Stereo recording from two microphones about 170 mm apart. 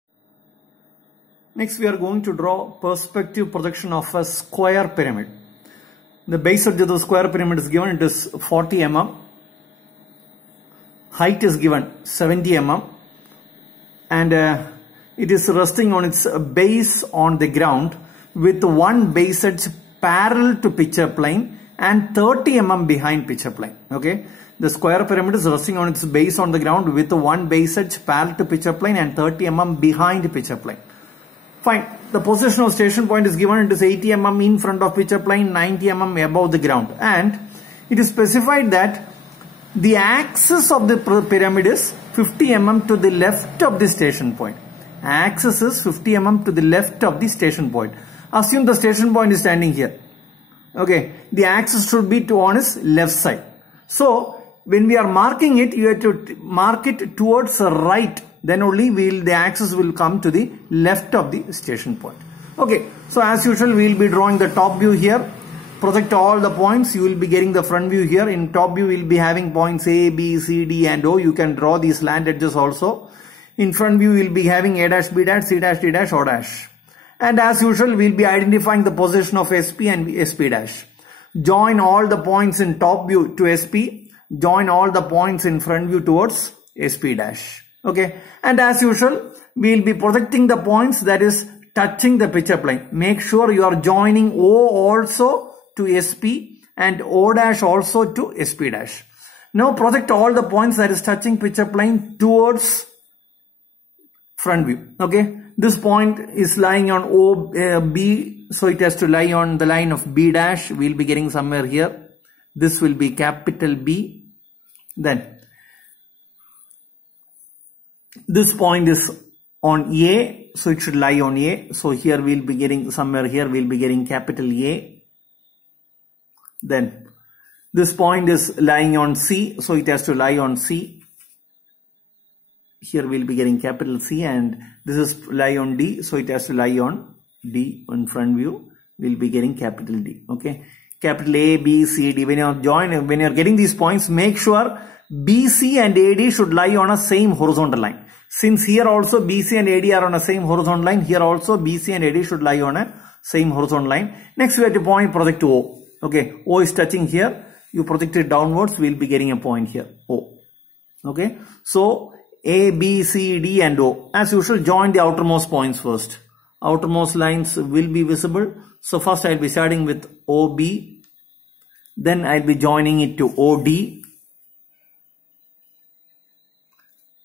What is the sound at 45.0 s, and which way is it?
Speech, 15° left (ahead or behind).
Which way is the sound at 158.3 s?
25° left (ahead or behind).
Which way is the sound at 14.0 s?
15° left (ahead or behind).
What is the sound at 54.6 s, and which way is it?
Speech, 10° left (ahead or behind).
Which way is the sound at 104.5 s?
15° left (ahead or behind).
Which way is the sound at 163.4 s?
20° left (ahead or behind).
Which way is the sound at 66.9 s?
20° left (ahead or behind).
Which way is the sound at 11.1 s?
15° left (ahead or behind).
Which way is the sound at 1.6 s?
15° left (ahead or behind).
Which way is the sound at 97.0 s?
25° left (ahead or behind).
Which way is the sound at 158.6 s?
10° left (ahead or behind).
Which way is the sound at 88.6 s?
15° left (ahead or behind).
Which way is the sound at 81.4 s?
20° left (ahead or behind).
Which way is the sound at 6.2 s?
20° left (ahead or behind).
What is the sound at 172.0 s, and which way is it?
A man's voice, 10° left (ahead or behind).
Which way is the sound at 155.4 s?
10° left (ahead or behind).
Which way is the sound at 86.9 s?
20° left (ahead or behind).